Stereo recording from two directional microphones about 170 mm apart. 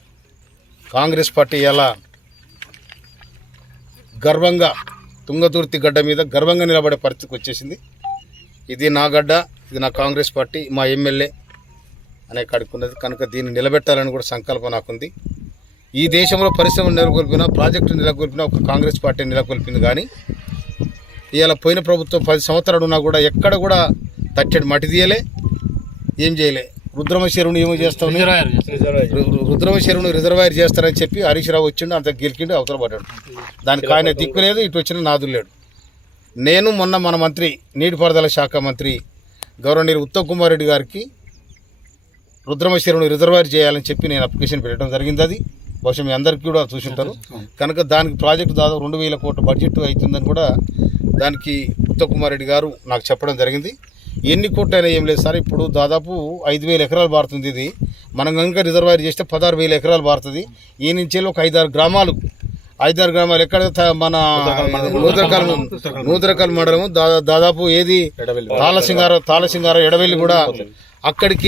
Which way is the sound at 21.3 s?
5° left (ahead or behind).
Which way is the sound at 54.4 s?
Centre (ahead or behind).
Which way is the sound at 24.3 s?
5° left (ahead or behind).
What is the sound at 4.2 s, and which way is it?
Speech, 5° left (ahead or behind).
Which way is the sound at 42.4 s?
5° left (ahead or behind).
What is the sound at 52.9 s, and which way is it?
Speech, 15° left (ahead or behind).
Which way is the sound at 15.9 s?
5° left (ahead or behind).